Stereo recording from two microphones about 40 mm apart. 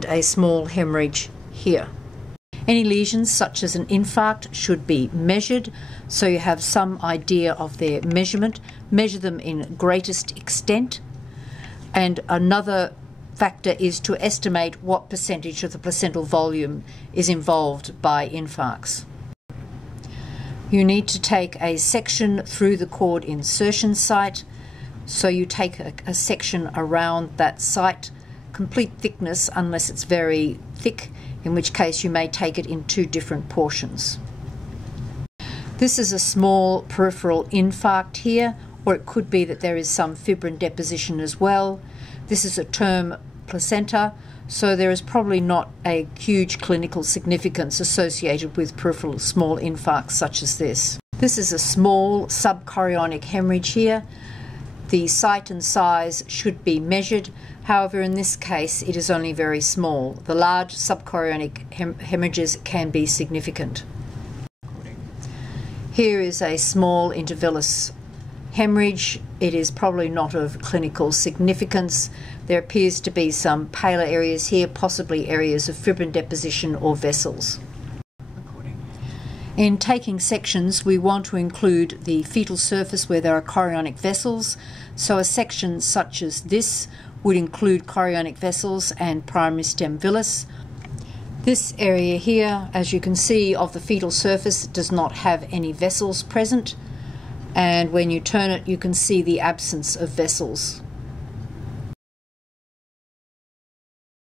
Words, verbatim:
a small hemorrhage here. Any lesions such as an infarct should be measured, so you have some idea of their measurement. Measure them in greatest extent. And another factor is to estimate what percentage of the placental volume is involved by infarcts. You need to take a section through the cord insertion site. So you take a, a section around that site, complete thickness unless it's very thick, in which case you may take it in two different portions. This is a small peripheral infarct here, or it could be that there is some fibrin deposition as well. This is a term placenta, so there is probably not a huge clinical significance associated with peripheral small infarcts such as this. This is a small subchorionic hemorrhage here. The site and size should be measured. However, in this case, it is only very small. The large subchorionic hem hemorrhages can be significant. Here is a small intervillous hemorrhage. It is probably not of clinical significance. There appears to be some paler areas here, possibly areas of fibrin deposition or vessels. In taking sections, we want to include the fetal surface where there are chorionic vessels. So a section such as this would include chorionic vessels and primary stem villus. This area here, as you can see, of the fetal surface does not have any vessels present. And when you turn it, you can see the absence of vessels.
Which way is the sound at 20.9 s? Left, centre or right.
Centre.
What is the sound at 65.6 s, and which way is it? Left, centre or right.
A woman's voice, centre.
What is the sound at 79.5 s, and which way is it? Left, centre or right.
Speech, centre.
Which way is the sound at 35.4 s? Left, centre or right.
Centre.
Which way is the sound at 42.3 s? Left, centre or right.
Centre.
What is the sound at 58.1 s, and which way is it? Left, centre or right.
Speech, centre.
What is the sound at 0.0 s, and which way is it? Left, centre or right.
Speech, centre.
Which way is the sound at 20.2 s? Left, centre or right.
Centre.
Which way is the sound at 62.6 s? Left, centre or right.
Centre.